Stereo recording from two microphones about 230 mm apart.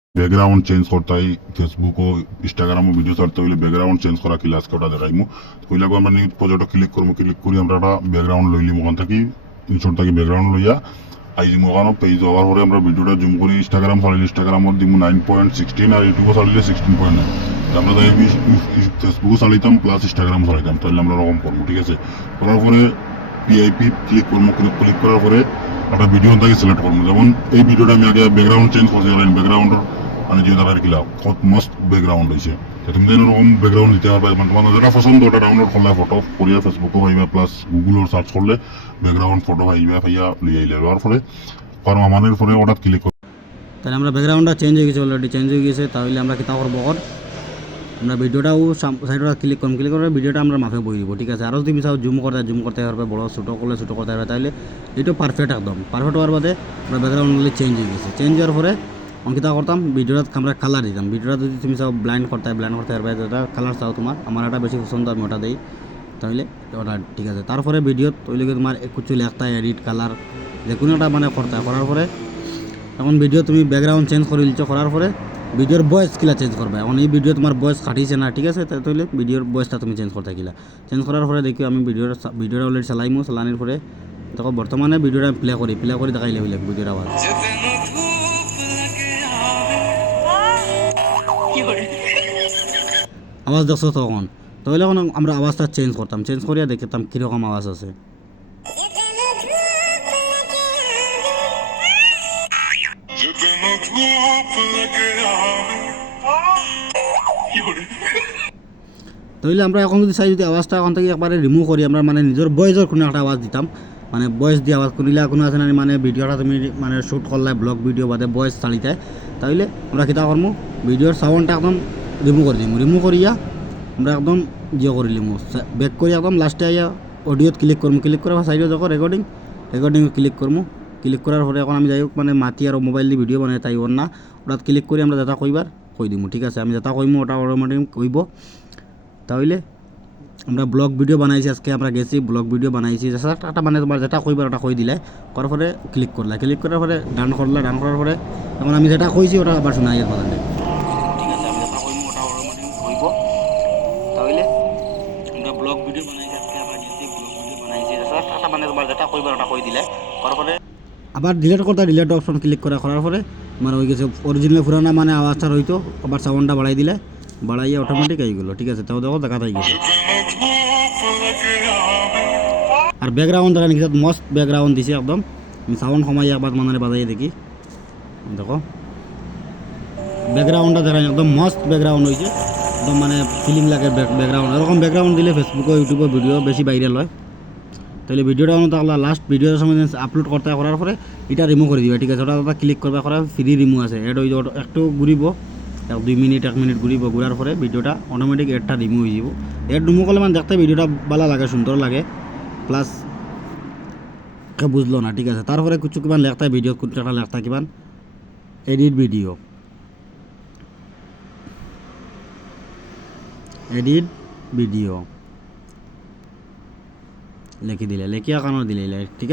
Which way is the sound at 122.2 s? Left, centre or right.
Right.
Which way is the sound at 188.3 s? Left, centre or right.
Centre.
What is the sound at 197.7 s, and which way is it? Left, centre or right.
A man's voice, centre.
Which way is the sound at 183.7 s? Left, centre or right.
Centre.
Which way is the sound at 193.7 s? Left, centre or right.
Centre.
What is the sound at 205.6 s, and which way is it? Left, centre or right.
A man's voice, right.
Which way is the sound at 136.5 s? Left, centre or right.
Centre.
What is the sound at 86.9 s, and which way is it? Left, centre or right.
Speech, right.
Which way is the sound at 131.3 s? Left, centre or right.
Centre.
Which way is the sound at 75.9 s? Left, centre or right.
Right.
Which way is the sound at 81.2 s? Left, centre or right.
Centre.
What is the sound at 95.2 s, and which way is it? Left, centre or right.
Speech, centre.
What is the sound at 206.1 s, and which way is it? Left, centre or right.
A man's voice, centre.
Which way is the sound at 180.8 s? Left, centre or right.
Centre.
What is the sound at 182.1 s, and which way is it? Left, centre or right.
Music, right.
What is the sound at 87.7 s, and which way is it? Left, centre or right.
Music, right.